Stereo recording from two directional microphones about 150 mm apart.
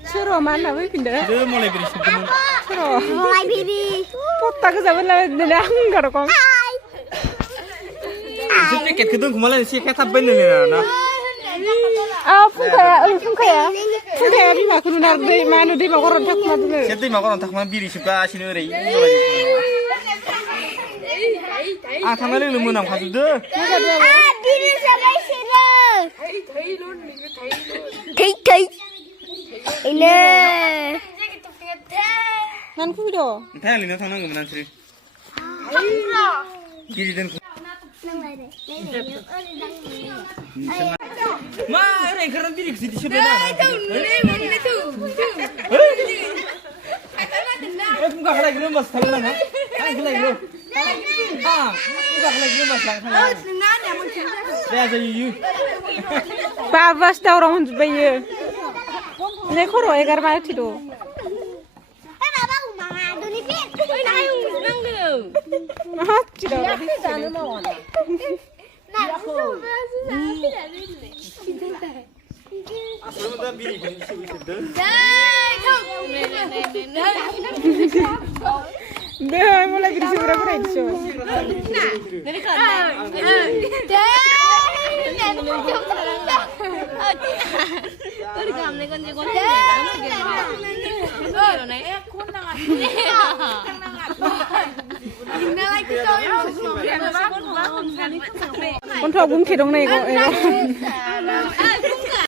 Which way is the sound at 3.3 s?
35° left (ahead or behind).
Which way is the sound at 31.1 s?
40° right (ahead or behind).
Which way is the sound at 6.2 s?
25° left (ahead or behind).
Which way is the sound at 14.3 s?
40° left (ahead or behind).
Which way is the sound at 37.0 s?
90° left.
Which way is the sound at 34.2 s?
90° left.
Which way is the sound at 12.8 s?
10° right (ahead or behind).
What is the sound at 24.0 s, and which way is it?
Children playing, 50° right (ahead or behind).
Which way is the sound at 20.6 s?
85° right.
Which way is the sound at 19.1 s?
75° right (ahead or behind).